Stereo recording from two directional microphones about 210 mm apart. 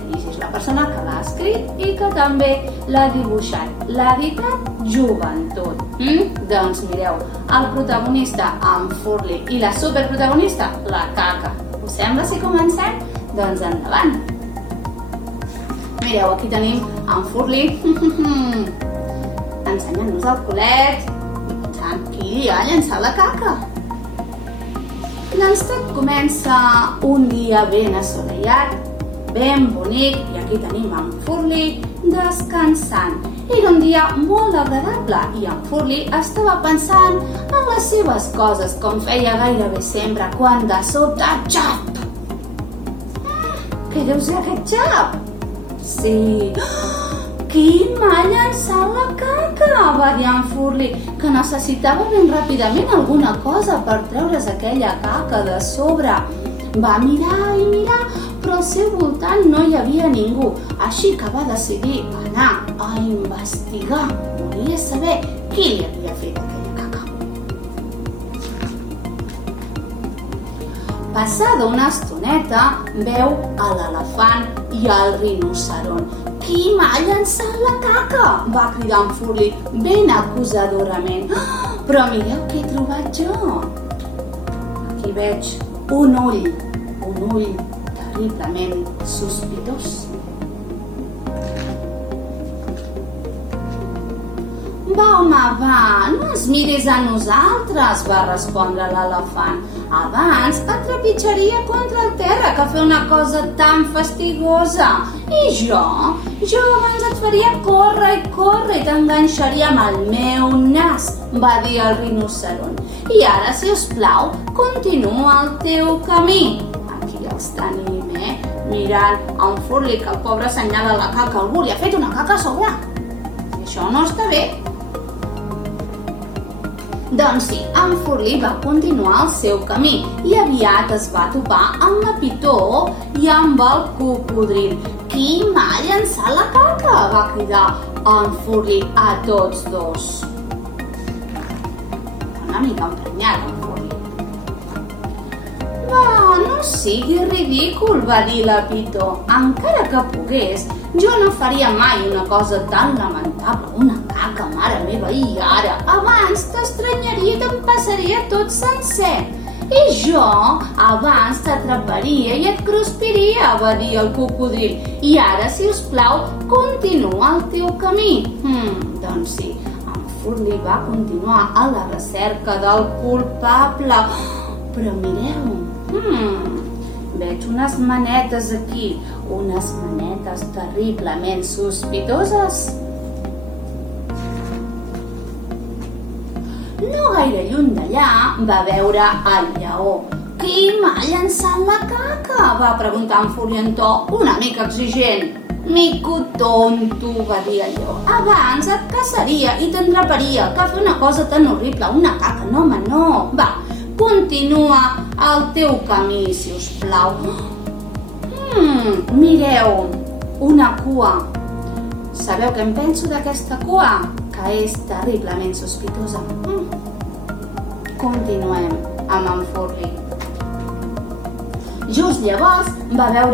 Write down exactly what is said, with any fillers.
És la persona que l'ha escrit i que també l'ha dibuixat. L'ha editat Joventut. Mm? Doncs mireu, el protagonista, en Furly, i la superprotagonista, la Caca. Us sembla si comencem? Doncs endavant. Mireu, aquí tenim en Furly ensenyant-nos el culet i pensant qui li ha llançat la caca. Doncs tot comença un dia ben assolellat, ben bonic, i aquí tenim en Furly descansant. Era un dia molt agradable i en Furly estava pensant en les seves coses, com feia gairebé sempre, quan de sobte, xap! Què deu ser aquest xap? Sí, qui m'ha llançat la caca? Va dir en Furly, que necessitava ben ràpidament alguna cosa per treure's aquella caca de sobre. Va mirar i mirar, però al seu voltant no hi havia ningú, així que va decidir anar a investigar. Volia saber qui li havia fet aquella caca. Passada una estoneta, veu a l'elefant i al rinoceront. Qui m'ha llançat la caca? Va cridar en Furly ben acusadorament. Però mireu què he trobat jo. Aquí veig un ull, un ull terriblement sospitós. Va, home, va, no ens miris a nosaltres, va respondre l'elefant. Abans et trepitjaria contra el terra que fer una cosa tan fastigosa. I jo? Jo abans et faria córrer i córrer i t'enganxaria amb el meu nas, va dir el rinoceront. I ara, si us plau, continua el teu camí. Aquí els tenim, eh? Mirant en Furly, que el pobre assenyala la caca. Algú li ha fet una caca a sobre. I això no està bé. Doncs sí, en Furly va continuar el seu camí i aviat es va topar amb la Pitó i amb el cocodril. Qui m'ha llançat la caca? Va cridar en Furly a tots dos. Una mica emprenyat en Furly. Va, no siguis ridícul, va dir la Pitó. Encara que pogués, jo no faria mai una cosa tan lamentable, una caca, mare meva, i ara, abans t'estranyaria i te'n passaria tot sencer. I jo, abans t'atraparia i et cruspiria, va dir el cocodril. I ara, si us plau, continua el teu camí. Hmm, doncs sí, en Furly va continuar a la recerca del culpable. Però mireu, hmm, veig unes manetes aquí, unes manetes terriblement sospitoses. No gaire lluny d'allà va veure el lleó. Qui m'ha llançat la caca? Va preguntar en Furly en to una mica exigent. Mico tonto, va dir el lleó. Abans et caçaria i t'endraparia, que fer una cosa tan horrible, una caca, no home, no. Va, continua el teu camí, si us plau. Hmm, mireu, una cua. Sabeu què em penso d'aquesta cua? Que és terriblement sospitosa. Mm. Continuem amb en Furly. Just llavors va veure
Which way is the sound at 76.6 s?
20° right (ahead or behind).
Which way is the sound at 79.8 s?
20° right (ahead or behind).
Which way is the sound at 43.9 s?
20° right (ahead or behind).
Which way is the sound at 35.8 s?
20° right (ahead or behind).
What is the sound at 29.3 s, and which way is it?
A woman's voice, 20° right (ahead or behind).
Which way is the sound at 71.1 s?
20° right (ahead or behind).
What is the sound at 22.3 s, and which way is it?
A woman's voice, 20° right (ahead or behind).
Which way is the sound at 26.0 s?
20° right (ahead or behind).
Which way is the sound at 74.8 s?
15° right (ahead or behind).